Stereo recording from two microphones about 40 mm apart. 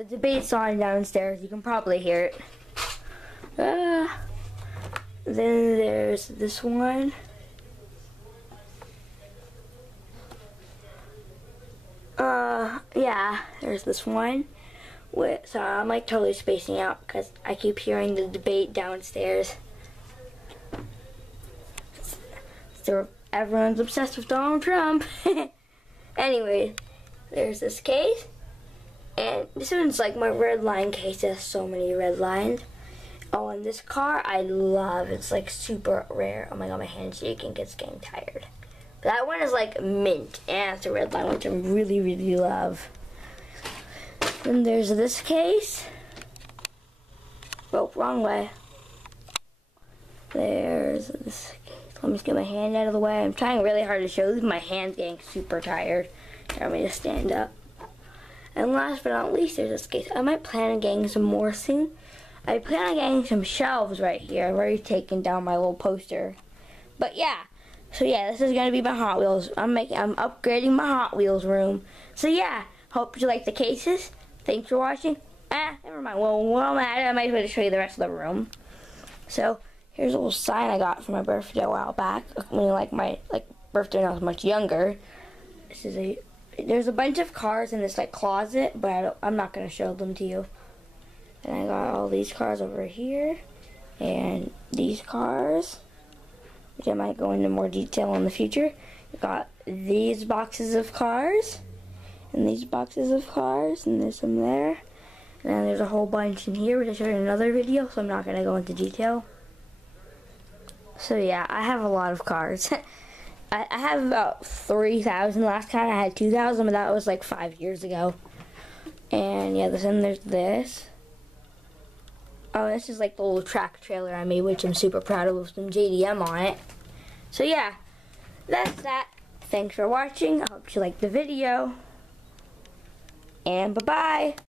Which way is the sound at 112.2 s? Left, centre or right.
Centre.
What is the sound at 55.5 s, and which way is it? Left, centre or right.
Speech, centre.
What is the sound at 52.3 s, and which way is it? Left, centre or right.
Speech, centre.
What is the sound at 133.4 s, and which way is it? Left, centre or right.
Speech, right.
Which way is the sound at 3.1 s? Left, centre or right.
Centre.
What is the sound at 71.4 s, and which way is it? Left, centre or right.
A woman's voice, centre.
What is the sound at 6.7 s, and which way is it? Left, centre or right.
A woman's voice, centre.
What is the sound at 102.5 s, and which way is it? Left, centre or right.
Speech, right.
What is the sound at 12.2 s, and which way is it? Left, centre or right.
Speech, centre.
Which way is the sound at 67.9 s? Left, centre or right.
Centre.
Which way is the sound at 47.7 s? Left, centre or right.
Centre.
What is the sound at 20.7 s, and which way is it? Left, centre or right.
Vehicle, centre.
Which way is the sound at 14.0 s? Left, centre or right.
Centre.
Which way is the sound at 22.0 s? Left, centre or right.
Centre.